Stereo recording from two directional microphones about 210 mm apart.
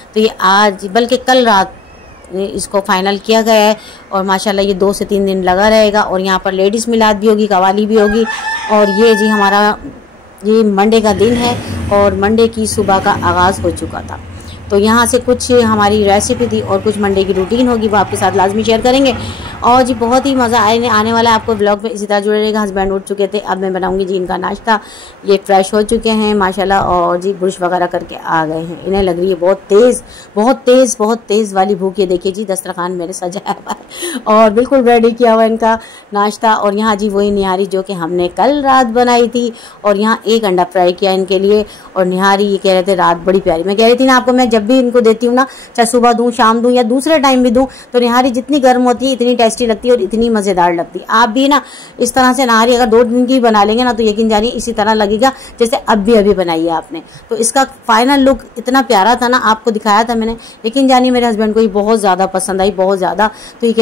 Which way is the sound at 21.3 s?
20° left (ahead or behind).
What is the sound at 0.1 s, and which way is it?
Speech, 20° left (ahead or behind).